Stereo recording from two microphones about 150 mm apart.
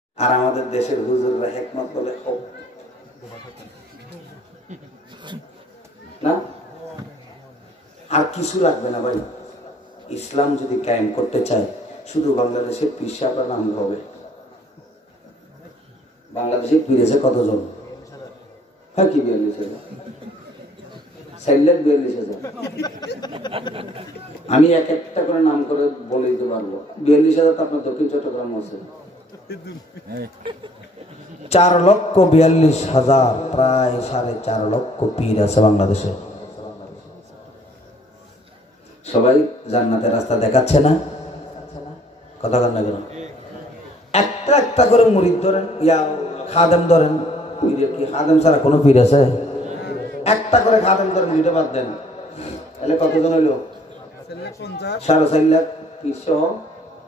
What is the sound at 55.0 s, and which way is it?
A man's voice, 45° left (ahead or behind).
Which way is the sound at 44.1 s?
45° left (ahead or behind).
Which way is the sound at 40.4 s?
45° left (ahead or behind).